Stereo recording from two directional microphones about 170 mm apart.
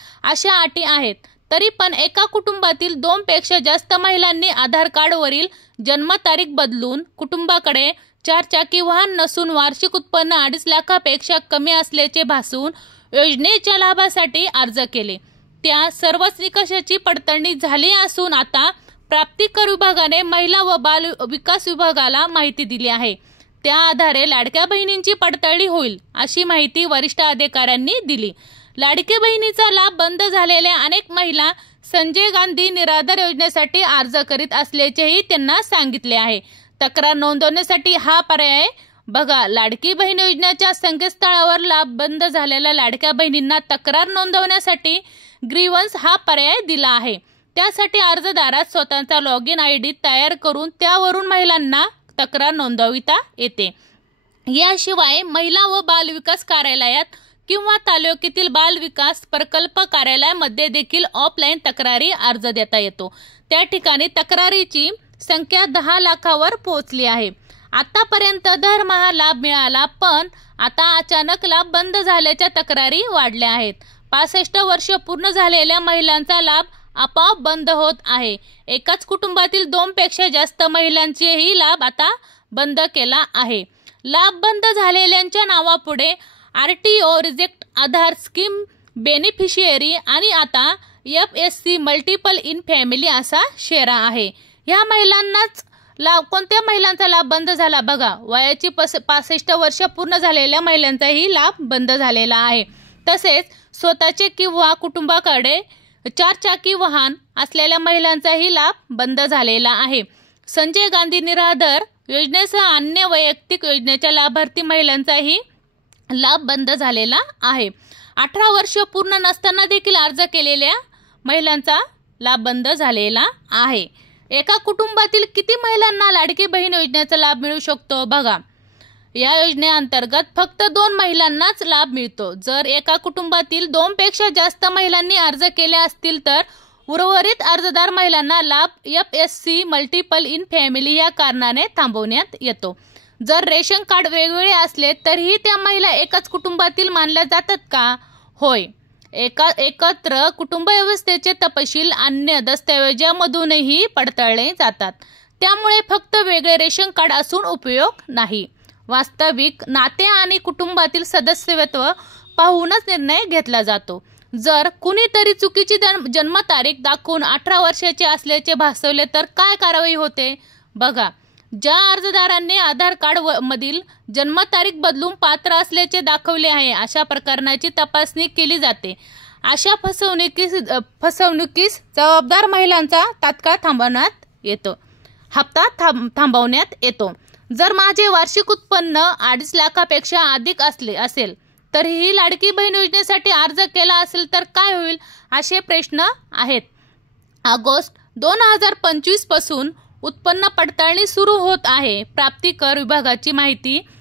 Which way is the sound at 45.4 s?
25° right (ahead or behind).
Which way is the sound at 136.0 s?
25° right (ahead or behind).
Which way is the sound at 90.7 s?
30° right (ahead or behind).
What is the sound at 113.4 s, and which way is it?
A woman's voice, 25° right (ahead or behind).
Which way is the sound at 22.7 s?
30° right (ahead or behind).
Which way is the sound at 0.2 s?
25° right (ahead or behind).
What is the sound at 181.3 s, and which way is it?
A woman's voice, 20° right (ahead or behind).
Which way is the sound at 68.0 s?
20° right (ahead or behind).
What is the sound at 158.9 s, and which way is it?
A woman's voice, 20° right (ahead or behind).